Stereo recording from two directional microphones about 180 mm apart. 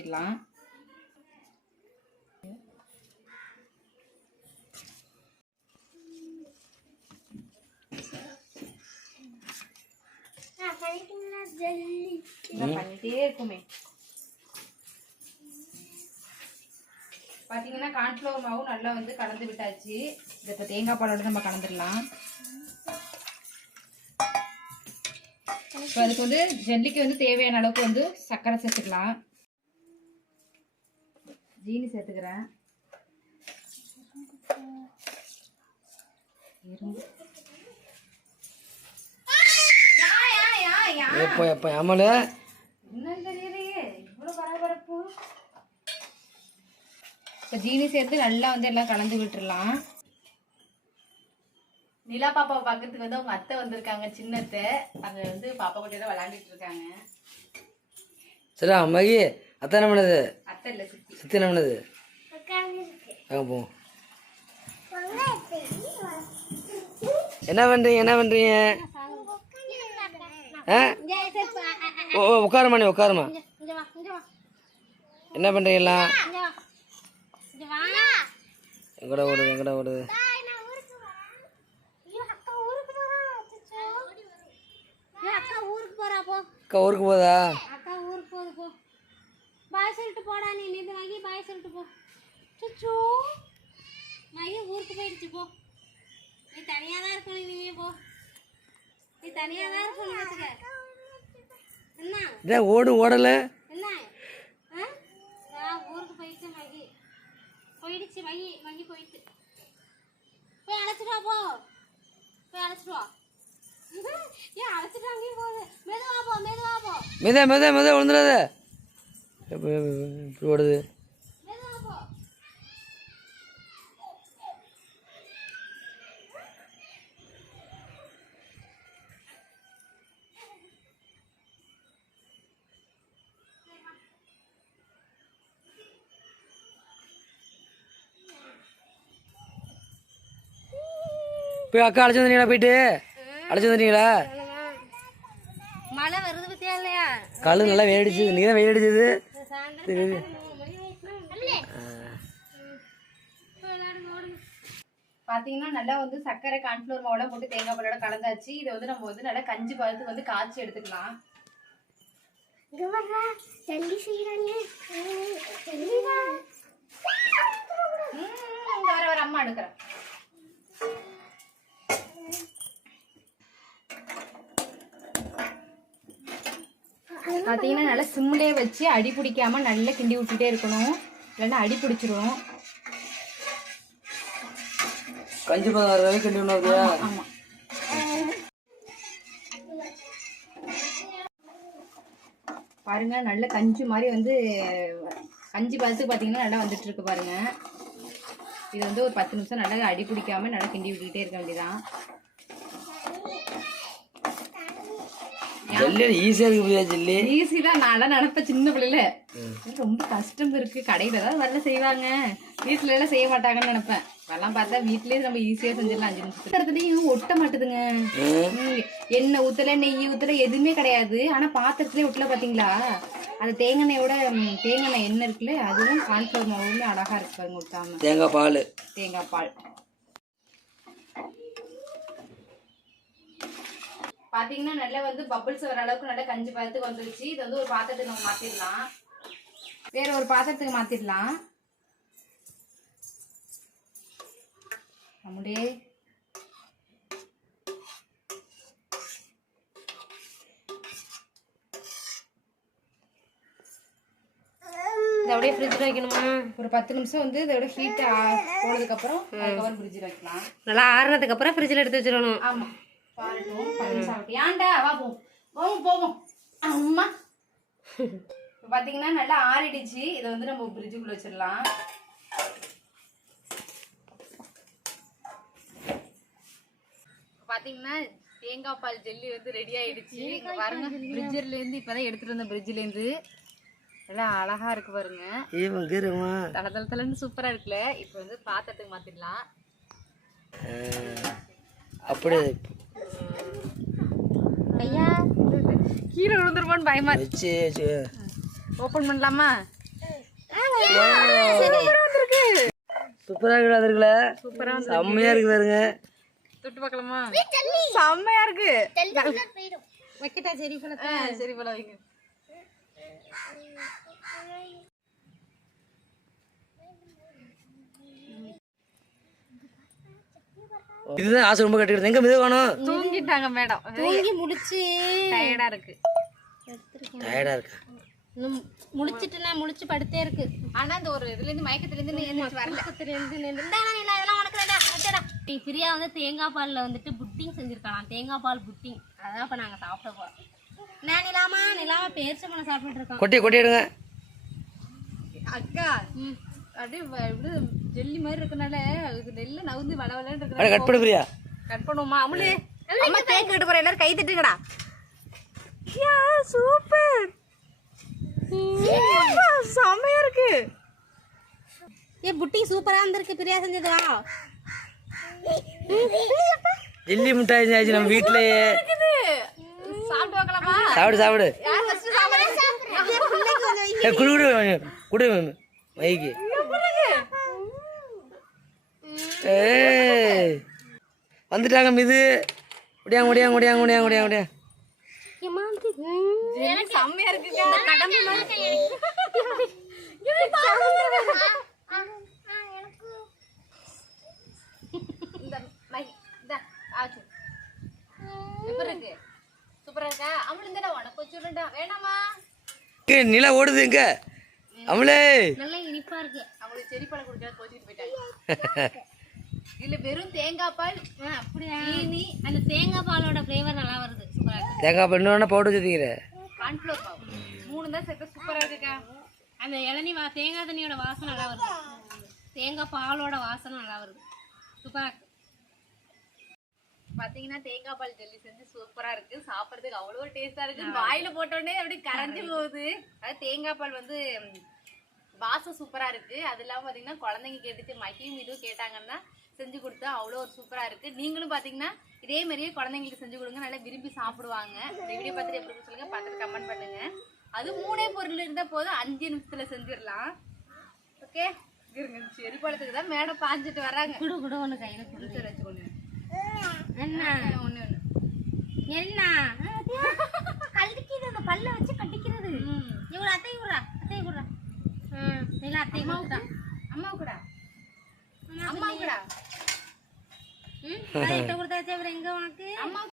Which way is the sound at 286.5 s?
20° left (ahead or behind).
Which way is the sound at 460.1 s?
Centre (ahead or behind).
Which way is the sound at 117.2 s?
5° right (ahead or behind).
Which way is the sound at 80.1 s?
45° left (ahead or behind).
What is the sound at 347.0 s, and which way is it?
A woman's voice, 5° left (ahead or behind).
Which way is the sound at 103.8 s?
15° left (ahead or behind).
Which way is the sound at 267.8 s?
10° left (ahead or behind).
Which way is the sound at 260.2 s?
10° left (ahead or behind).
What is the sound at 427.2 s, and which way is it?
A woman's voice, 5° left (ahead or behind).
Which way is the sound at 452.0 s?
5° left (ahead or behind).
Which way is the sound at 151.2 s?
30° right (ahead or behind).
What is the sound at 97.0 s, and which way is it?
Speech, 70° left (ahead or behind).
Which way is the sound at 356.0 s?
10° left (ahead or behind).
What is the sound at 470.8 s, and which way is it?
A woman's voice, 5° right (ahead or behind).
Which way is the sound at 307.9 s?
10° left (ahead or behind).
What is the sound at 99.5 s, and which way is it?
A woman's voice, 45° left (ahead or behind).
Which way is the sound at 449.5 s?
Centre (ahead or behind).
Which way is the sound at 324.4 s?
20° right (ahead or behind).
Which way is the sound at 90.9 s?
30° left (ahead or behind).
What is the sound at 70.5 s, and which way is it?
Speech, centre (ahead or behind).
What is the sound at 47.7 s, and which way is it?
A woman's voice, 50° left (ahead or behind).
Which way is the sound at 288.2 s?
5° left (ahead or behind).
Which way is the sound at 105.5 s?
20° left (ahead or behind).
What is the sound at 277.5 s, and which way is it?
A woman's voice, 5° left (ahead or behind).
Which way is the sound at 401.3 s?
20° left (ahead or behind).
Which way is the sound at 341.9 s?
30° right (ahead or behind).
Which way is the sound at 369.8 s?
5° left (ahead or behind).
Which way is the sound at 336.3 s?
Centre (ahead or behind).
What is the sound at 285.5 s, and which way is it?
Speech, 5° right (ahead or behind).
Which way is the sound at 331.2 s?
25° left (ahead or behind).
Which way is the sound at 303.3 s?
5° right (ahead or behind).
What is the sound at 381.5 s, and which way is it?
A man's voice, centre (ahead or behind).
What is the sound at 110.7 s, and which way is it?
A child's voice, 20° left (ahead or behind).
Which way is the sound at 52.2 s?
15° left (ahead or behind).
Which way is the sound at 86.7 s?
Centre (ahead or behind).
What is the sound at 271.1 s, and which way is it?
A woman's voice, 10° left (ahead or behind).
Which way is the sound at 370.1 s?
25° left (ahead or behind).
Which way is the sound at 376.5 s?
Centre (ahead or behind).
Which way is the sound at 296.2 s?
10° left (ahead or behind).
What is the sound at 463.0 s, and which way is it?
Speech, 5° right (ahead or behind).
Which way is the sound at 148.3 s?
15° left (ahead or behind).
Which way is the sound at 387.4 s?
40° left (ahead or behind).